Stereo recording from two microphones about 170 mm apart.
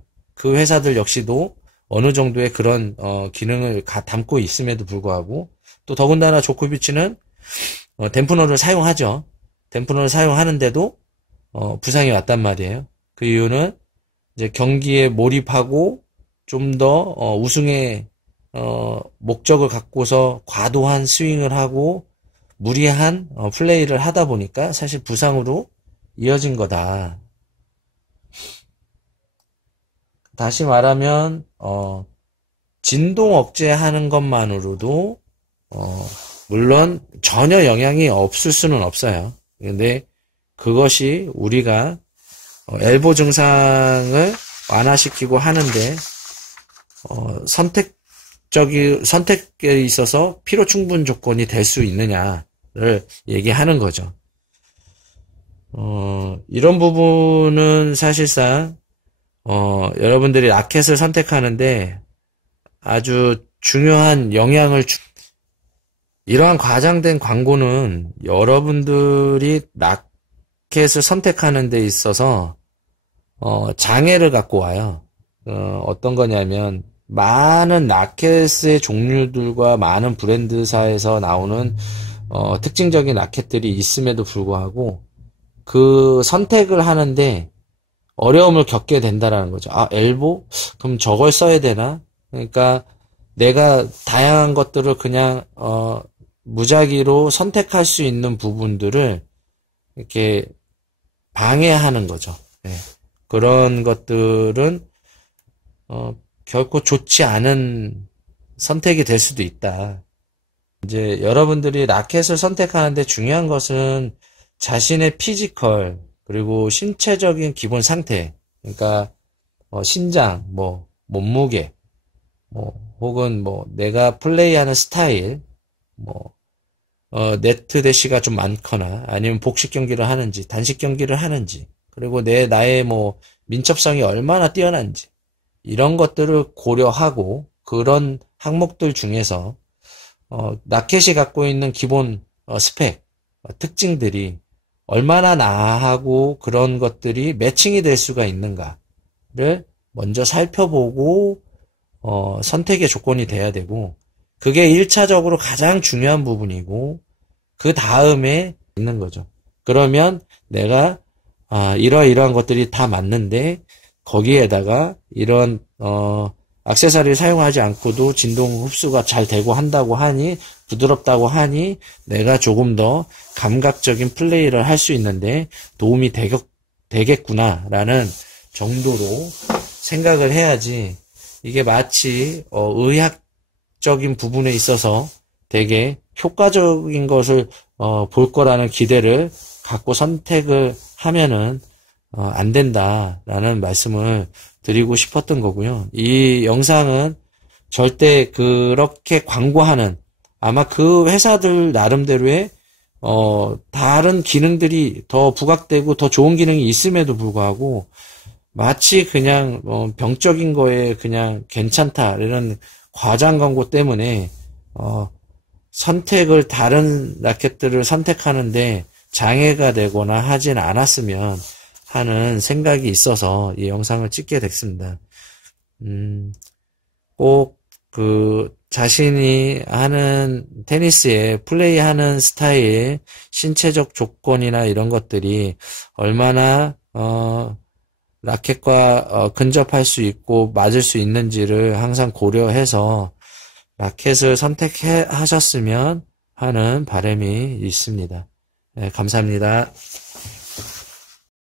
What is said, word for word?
그 회사들 역시도 어느 정도의 그런 어, 기능을 가, 담고 있음에도 불구하고 또 더군다나 조코비치는 어, 댐프너를 사용하죠. 댐프너를 사용하는데도 어, 부상이 왔단 말이에요. 그 이유는 이제 경기에 몰입하고 좀 더 어, 우승의 어, 목적을 갖고서 과도한 스윙을 하고 무리한 어, 플레이를 하다 보니까 사실 부상으로 이어진 거다. 다시 말하면 어, 진동 억제하는 것만으로도 어, 물론 전혀 영향이 없을 수는 없어요. 근데 그것이 우리가 어, 엘보 증상을 완화시키고 하는데 어, 선택적인 선택에 있어서 피로 충분 조건이 될 수 있느냐를 얘기하는 거죠. 어, 이런 부분은 사실상 어, 여러분들이 라켓을 선택하는데 아주 중요한 영향을 주, 이러한 과장된 광고는 여러분들이 라켓을 선택하는 데 있어서 어, 장애를 갖고 와요. 어, 어떤 거냐면 많은 라켓의 종류들과 많은 브랜드사에서 나오는 어, 특징적인 라켓들이 있음에도 불구하고 그 선택을 하는데 어려움을 겪게 된다라는 거죠. 아, 엘보? 그럼 저걸 써야 되나? 그러니까 내가 다양한 것들을 그냥 어, 무작위로 선택할 수 있는 부분들을 이렇게 방해하는 거죠. 네. 그런 것들은 어, 결코 좋지 않은 선택이 될 수도 있다. 이제 여러분들이 라켓을 선택하는데 중요한 것은 자신의 피지컬 그리고 신체적인 기본 상태, 그러니까 어, 신장, 뭐 몸무게, 뭐 혹은 뭐 내가 플레이하는 스타일, 뭐 어, 네트 대시가 좀 많거나 아니면 복식 경기를 하는지 단식 경기를 하는지 그리고 내 나의 뭐 민첩성이 얼마나 뛰어난지 이런 것들을 고려하고 그런 항목들 중에서 어, 라켓이 갖고 있는 기본 어, 스펙, 어, 특징들이 얼마나 나하고 그런 것들이 매칭이 될 수가 있는가를 먼저 살펴보고 어, 선택의 조건이 돼야 되고 그게 일차적으로 가장 중요한 부분이고 그 다음에 있는 거죠. 그러면 내가 아, 이러이러한 것들이 다 맞는데 거기에다가 이런 어, 액세서리를 사용하지 않고도 진동 흡수가 잘 되고 한다고 하니 부드럽다고 하니 내가 조금 더 감각적인 플레이를 할 수 있는데 도움이 되겠, 되겠구나라는 정도로 생각을 해야지 이게 마치 어, 의학적인 부분에 있어서 되게 효과적인 것을 어, 볼 거라는 기대를 갖고 선택을 하면은 어, 안 된다라는 말씀을 드리고 싶었던 거고요. 이 영상은 절대 그렇게 광고하는 아마 그 회사들 나름대로의 어, 다른 기능들이 더 부각되고 더 좋은 기능이 있음에도 불구하고 마치 그냥 어, 병적인 거에 그냥 괜찮다 이런 과장 광고 때문에 어, 선택을 다른 라켓들을 선택하는데 장애가 되거나 하진 않았으면 하는 생각이 있어서 이 영상을 찍게 됐습니다. 음, 꼭 그 자신이 하는 테니스에 플레이하는 스타일, 신체적 조건이나 이런 것들이 얼마나 어, 라켓과 어, 근접할 수 있고 맞을 수 있는지를 항상 고려해서 라켓을 선택하셨으면 하는 바람이 있습니다. 네, 감사합니다.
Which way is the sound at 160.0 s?
40° right (ahead or behind).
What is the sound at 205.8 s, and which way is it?
Speech, 40° right (ahead or behind).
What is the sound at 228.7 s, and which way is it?
Speech, 50° right (ahead or behind).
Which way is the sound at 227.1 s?
45° right (ahead or behind).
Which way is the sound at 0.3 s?
45° right (ahead or behind).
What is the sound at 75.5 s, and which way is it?
Speech, 40° right (ahead or behind).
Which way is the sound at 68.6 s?
50° right (ahead or behind).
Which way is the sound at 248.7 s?
50° right (ahead or behind).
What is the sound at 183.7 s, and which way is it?
Speech, 45° right (ahead or behind).